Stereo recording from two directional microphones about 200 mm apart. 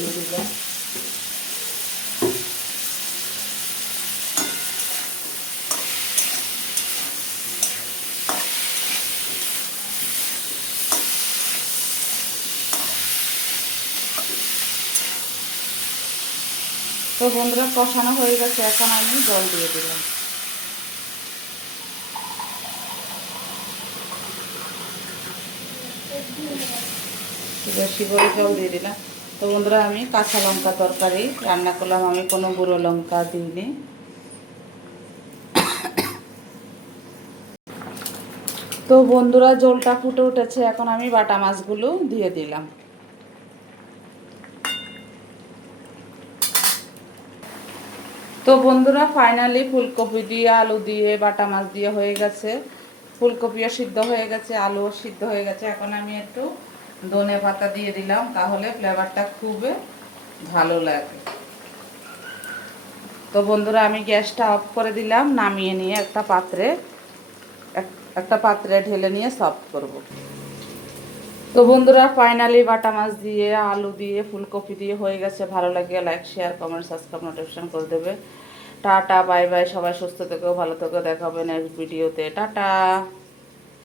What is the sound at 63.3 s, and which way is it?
Speech, 15° left (ahead or behind).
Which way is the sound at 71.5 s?
20° left (ahead or behind).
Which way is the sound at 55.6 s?
35° left (ahead or behind).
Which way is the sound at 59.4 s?
50° left (ahead or behind).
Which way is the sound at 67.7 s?
15° right (ahead or behind).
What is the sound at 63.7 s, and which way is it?
A woman's voice, centre (ahead or behind).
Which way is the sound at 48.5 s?
10° left (ahead or behind).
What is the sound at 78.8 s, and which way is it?
A woman's voice, 5° left (ahead or behind).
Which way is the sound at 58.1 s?
50° left (ahead or behind).